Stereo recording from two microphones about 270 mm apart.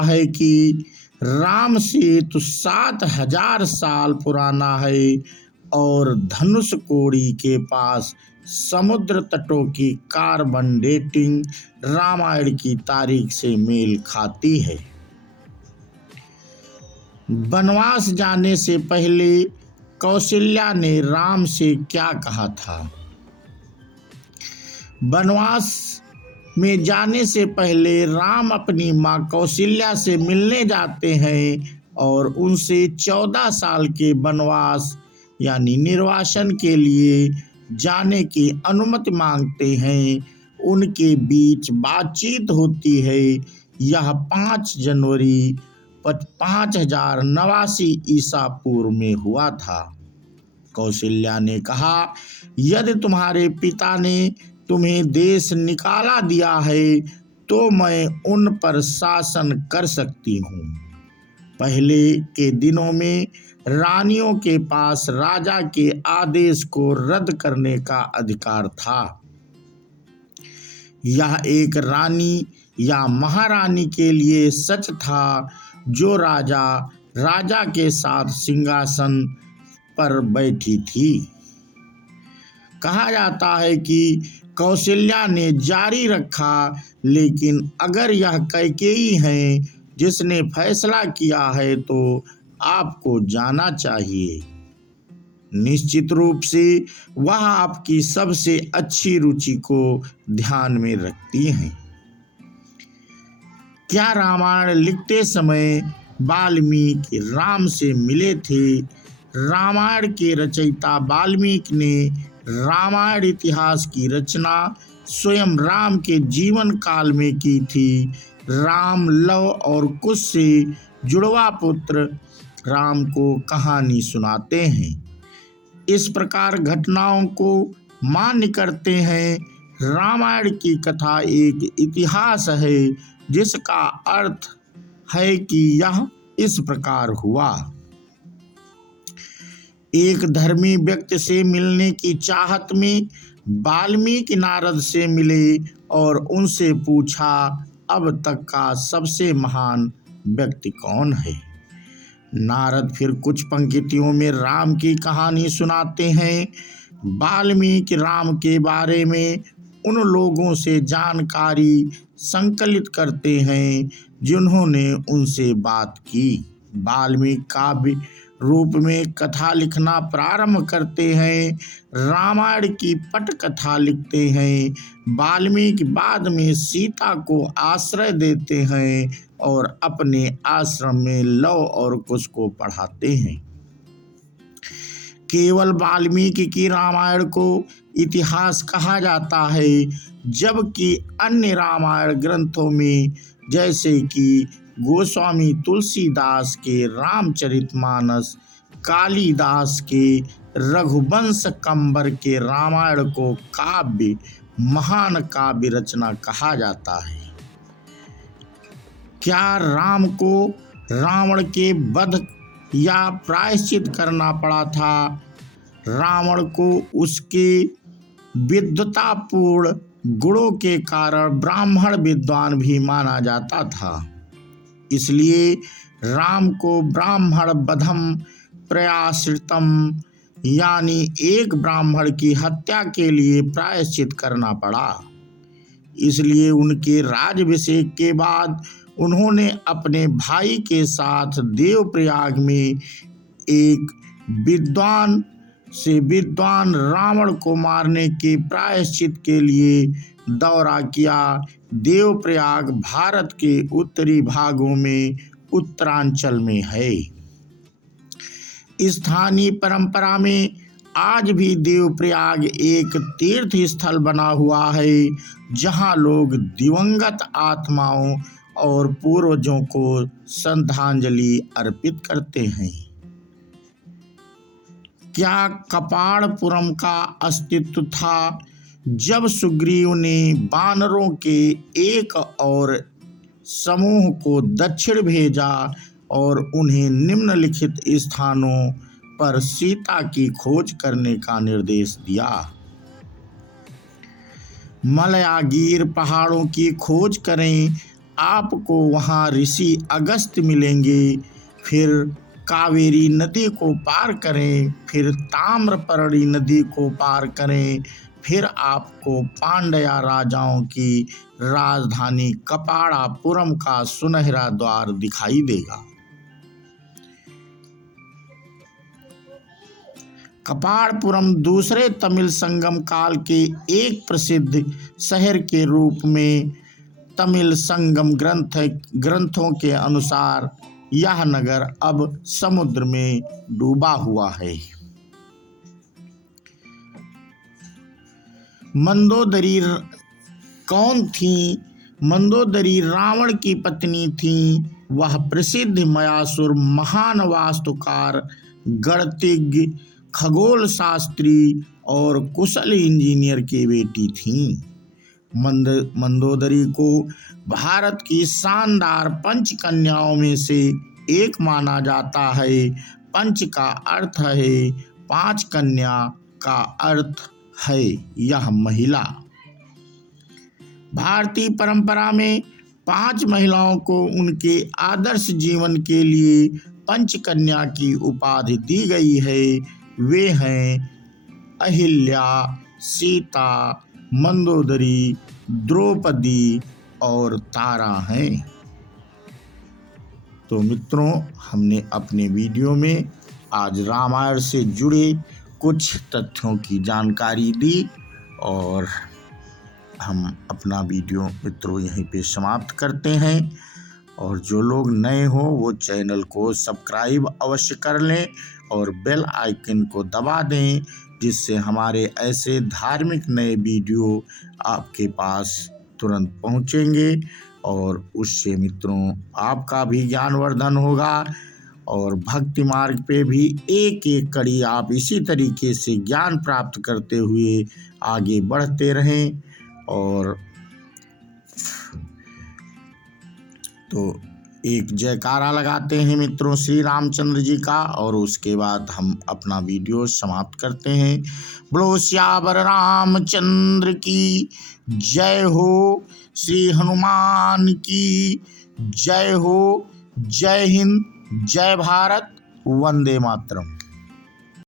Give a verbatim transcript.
है कि राम सेतु सात हजार साल पुराना है और धनुष कोड़ी के पास समुद्र तटों की कार्बन डेटिंग रामायण की तारीख से मेल खाती है। वनवास जाने से पहले कौशल्या ने राम से क्या कहा था? वनवास में जाने से पहले राम अपनी माँ कौशल्या से मिलने जाते हैं और उनसे चौदह साल के वनवास यानी निर्वासन के लिए जाने की अनुमति मांगते हैं। उनके बीच बातचीत होती है। यह पाँच जनवरी पाँच हजार नवासी ईसा पूर्व में हुआ था। कौशल्या ने कहा, यदि तुम्हारे पिता ने तुम्हें देश निकाला दिया है तो मैं उन पर शासन कर सकती हूँ। पहले के दिनों में रानियों के पास राजा के आदेश को रद्द करने का अधिकार था। यह एक रानी या महारानी के लिए सच था जो राजा राजा के साथ सिंहासन पर बैठी थी। कहा जाता है कि कौशल्या ने जारी रखा, लेकिन अगर यह कैकेयी है जिसने फैसला किया है तो आपको जाना चाहिए। निश्चित रूप से वह आपकी सबसे अच्छी रुचि को ध्यान में रखती हैं। क्या रामायण लिखते समय वाल्मीकि राम से मिले थे? रामायण के रचयिता वाल्मीकि ने रामायण इतिहास की रचना स्वयं राम के जीवन काल में की थी। राम, लव और कुश से जुड़वा पुत्र राम को कहानी सुनाते हैं। इस प्रकार घटनाओं को मान्य करते हैं। रामायण की कथा एक इतिहास है जिसका अर्थ है कि यह इस प्रकार हुआ। एक धर्मी व्यक्ति से मिलने की चाहत में वाल्मीकि नारद से मिले और उनसे पूछा, अब तक का सबसे महान व्यक्ति कौन है? नारद फिर कुछ पंक्तियों में राम की कहानी सुनाते हैं। वाल्मीकि राम के बारे में उन लोगों से जानकारी संकलित करते हैं जिन्होंने उनसे बात की। वाल्मीकि काव्य रूप में कथा लिखना प्रारंभ करते हैं। रामायण की पटकथा लिखते हैं। वाल्मीकि बाद में सीता को आश्रय देते हैं और अपने आश्रम में लव और कुश को पढ़ाते हैं। केवल वाल्मीकि की रामायण को इतिहास कहा जाता है, जबकि अन्य रामायण ग्रंथों में जैसे कि गोस्वामी तुलसीदास के रामचरितमानस, कालिदास के रघुवंश कंबर के रामायण को काव्य महान काव्य रचना कहा जाता है। क्या राम को रावण के वध या प्रायश्चित करना पड़ा था? रावण को उसके विद्वतापूर्ण गुणों के कारण ब्राह्मण विद्वान भी माना जाता था, इसलिए राम को ब्राह्मण वधम प्रयाश्रितम यानी एक ब्राह्मण की हत्या के लिए प्रायश्चित करना पड़ा। इसलिए उनके राज्याभिषेक के बाद उन्होंने अपने भाई के साथ देवप्रयाग में एक विद्वान से विद्वान रावण को मारने के प्रायश्चित के लिए दौरा किया। देवप्रयाग भारत के उत्तरी भागों में उत्तरांचल में है। स्थानीय परंपरा में आज भी देवप्रयाग एक तीर्थ स्थल बना हुआ है, जहां लोग दिवंगत आत्माओं और पूर्वजों को श्रद्धांजलि अर्पित करते हैं। क्या कपाड़पुरम का अस्तित्व था? जब सुग्रीव ने वानरों के एक और समूह को दक्षिण भेजा और उन्हें निम्नलिखित स्थानों पर सीता की खोज करने का निर्देश दिया। मलयागीर पहाड़ों की खोज करें, आपको वहां ऋषि अगस्त्य मिलेंगे। फिर कावेरी नदी को पार करें, फिर ताम्रपर्णी नदी को पार करें, फिर आपको पांड्या राजाओं की राजधानी कपाड़ापुरम का सुनहरा द्वार दिखाई देगा। कपाड़पुरम दूसरे तमिल संगम काल के एक प्रसिद्ध शहर के रूप में तमिल संगम ग्रंथ ग्रंथों के अनुसार यह नगर अब समुद्र में डूबा हुआ है। मंदोदरी कौन थी? मंदोदरी रावण की पत्नी थी। वह प्रसिद्ध मयासुर, महान वास्तुकार, गणितज्ञ, खगोल शास्त्री और कुशल इंजीनियर की बेटी थी। मंद मंदोदरी को भारत की शानदार पंच कन्याओं में से एक माना जाता है। पंच का अर्थ है पांच, कन्या का अर्थ है यह महिला। भारतीय परंपरा में पांच महिलाओं को उनके आदर्श जीवन के लिए पंचकन्या की उपाधि दी गई है। वे हैं अहिल्या, सीता, मंदोदरी, द्रौपदी और तारा हैं। तो मित्रों, हमने अपने वीडियो में आज रामायण से जुड़े कुछ तथ्यों की जानकारी दी और हम अपना वीडियो मित्रों यहीं पे समाप्त करते हैं। और जो लोग नए हो वो चैनल को सब्सक्राइब अवश्य कर लें और बेल आइकन को दबा दें, जिससे हमारे ऐसे धार्मिक नए वीडियो आपके पास तुरंत पहुंचेंगे और उससे मित्रों आपका भी ज्ञानवर्धन होगा और भक्ति मार्ग पे भी एक एक कड़ी आप इसी तरीके से ज्ञान प्राप्त करते हुए आगे बढ़ते रहें। और तो एक जयकारा लगाते हैं मित्रों श्री रामचंद्र जी का और उसके बाद हम अपना वीडियो समाप्त करते हैं। बोलो सियावर रामचंद्र की जय हो, श्री हनुमान की जय हो। जय हिंद, जय भारत, वंदे मातरम।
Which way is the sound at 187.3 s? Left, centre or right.
Left.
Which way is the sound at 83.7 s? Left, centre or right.
Left.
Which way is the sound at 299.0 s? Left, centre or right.
Left.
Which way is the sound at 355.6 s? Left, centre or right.
Left.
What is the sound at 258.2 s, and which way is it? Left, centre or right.
Music, left.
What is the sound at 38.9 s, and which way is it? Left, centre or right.
Speech, left.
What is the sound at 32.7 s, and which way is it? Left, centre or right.
Speech, left.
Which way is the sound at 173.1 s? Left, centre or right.
Left.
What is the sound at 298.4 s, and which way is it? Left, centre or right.
Speech, left.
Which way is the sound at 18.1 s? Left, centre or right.
Left.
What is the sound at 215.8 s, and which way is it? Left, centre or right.
Speech, left.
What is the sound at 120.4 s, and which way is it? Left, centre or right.
Speech, left.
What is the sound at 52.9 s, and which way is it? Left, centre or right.
Speech, left.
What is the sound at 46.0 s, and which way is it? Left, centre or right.
Speech, left.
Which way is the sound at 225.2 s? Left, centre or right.
Left.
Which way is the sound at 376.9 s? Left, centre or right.
Left.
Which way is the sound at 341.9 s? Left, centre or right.
Left.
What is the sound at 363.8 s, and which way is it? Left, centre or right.
Speech, left.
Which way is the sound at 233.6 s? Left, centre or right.
Left.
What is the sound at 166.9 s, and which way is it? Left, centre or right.
Speech, left.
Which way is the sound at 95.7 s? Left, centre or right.
Left.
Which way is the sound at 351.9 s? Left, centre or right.
Left.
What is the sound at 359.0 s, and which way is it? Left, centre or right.
Speech, left.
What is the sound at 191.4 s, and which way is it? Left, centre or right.
Speech, left.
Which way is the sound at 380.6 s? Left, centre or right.
Left.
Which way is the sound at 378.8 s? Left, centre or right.
Left.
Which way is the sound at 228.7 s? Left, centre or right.
Left.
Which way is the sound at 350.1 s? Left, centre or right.
Left.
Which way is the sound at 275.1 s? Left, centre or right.
Left.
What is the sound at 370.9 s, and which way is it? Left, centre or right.
Speech, left.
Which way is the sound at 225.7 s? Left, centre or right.
Left.